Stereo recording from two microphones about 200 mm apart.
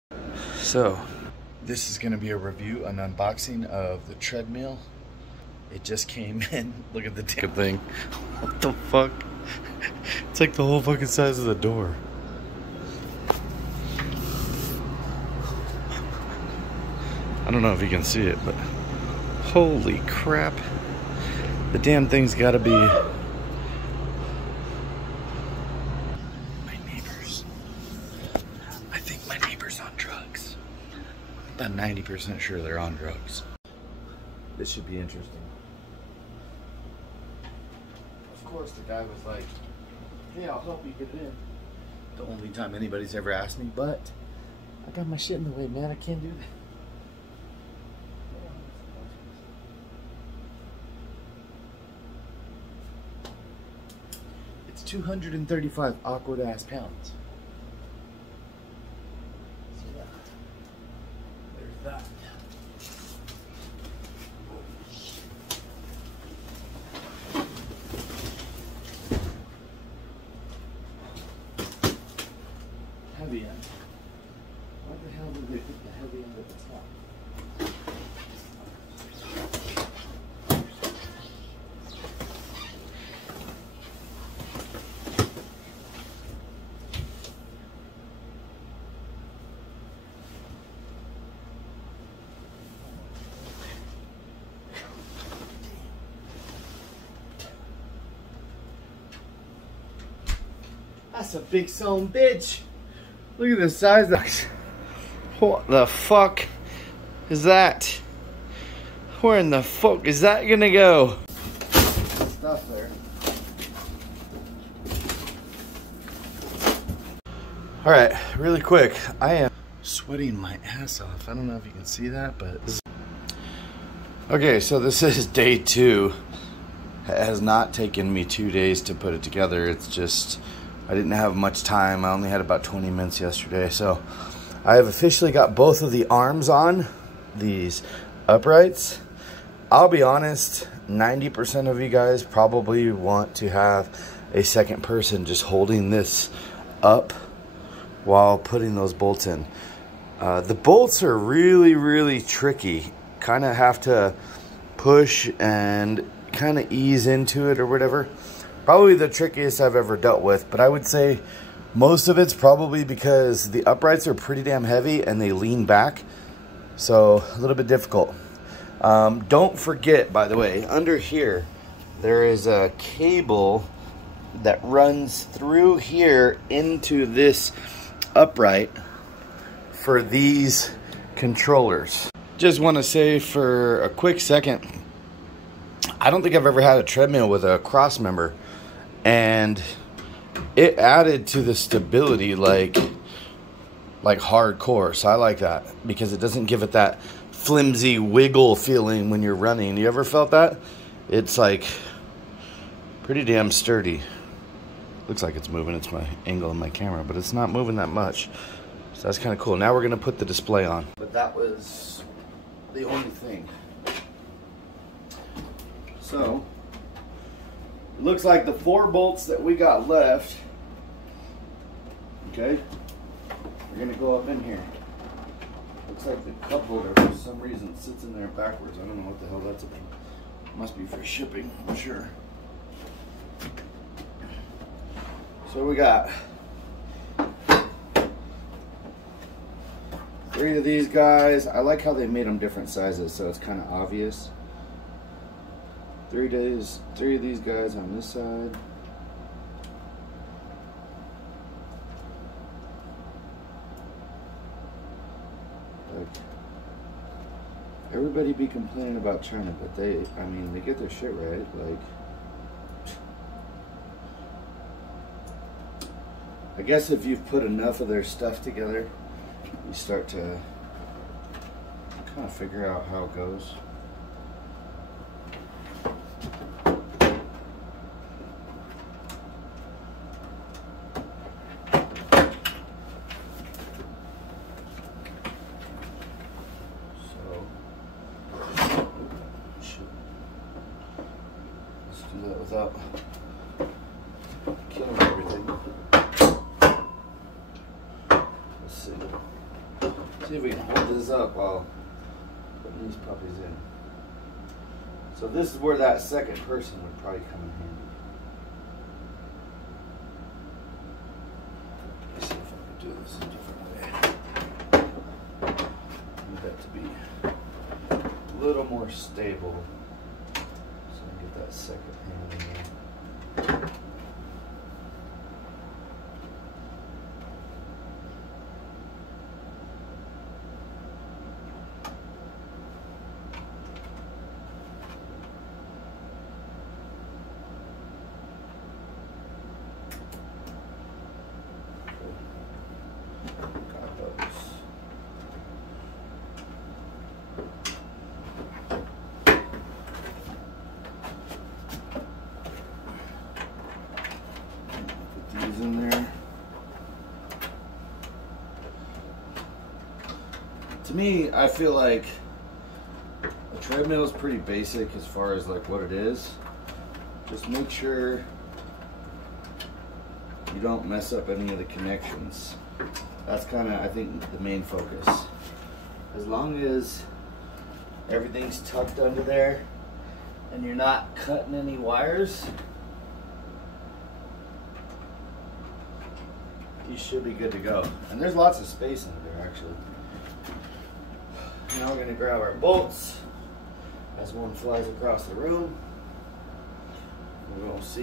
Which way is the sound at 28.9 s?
Centre (ahead or behind).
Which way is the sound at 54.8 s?
Centre (ahead or behind).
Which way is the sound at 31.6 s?
Centre (ahead or behind).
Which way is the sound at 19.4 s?
5° left (ahead or behind).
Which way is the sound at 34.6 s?
15° left (ahead or behind).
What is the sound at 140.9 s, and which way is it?
Speech, 10° left (ahead or behind).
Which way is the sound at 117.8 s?
Centre (ahead or behind).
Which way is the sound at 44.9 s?
20° left (ahead or behind).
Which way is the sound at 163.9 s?
15° left (ahead or behind).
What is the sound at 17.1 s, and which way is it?
Speech, 5° left (ahead or behind).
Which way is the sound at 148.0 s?
10° left (ahead or behind).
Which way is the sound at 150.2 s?
5° left (ahead or behind).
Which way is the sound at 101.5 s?
5° right (ahead or behind).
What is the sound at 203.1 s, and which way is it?
Speech, 5° left (ahead or behind).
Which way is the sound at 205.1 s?
10° left (ahead or behind).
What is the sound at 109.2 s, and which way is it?
Speech, centre (ahead or behind).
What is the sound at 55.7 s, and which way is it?
Speech, 10° left (ahead or behind).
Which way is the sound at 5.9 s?
Centre (ahead or behind).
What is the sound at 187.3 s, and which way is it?
Speech, 5° left (ahead or behind).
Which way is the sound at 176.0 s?
20° left (ahead or behind).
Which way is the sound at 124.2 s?
5° left (ahead or behind).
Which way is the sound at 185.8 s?
Centre (ahead or behind).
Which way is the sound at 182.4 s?
5° left (ahead or behind).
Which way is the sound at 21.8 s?
10° left (ahead or behind).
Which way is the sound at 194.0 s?
5° left (ahead or behind).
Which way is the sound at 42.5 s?
Centre (ahead or behind).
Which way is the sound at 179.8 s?
15° left (ahead or behind).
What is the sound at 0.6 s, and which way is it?
Speech, 5° left (ahead or behind).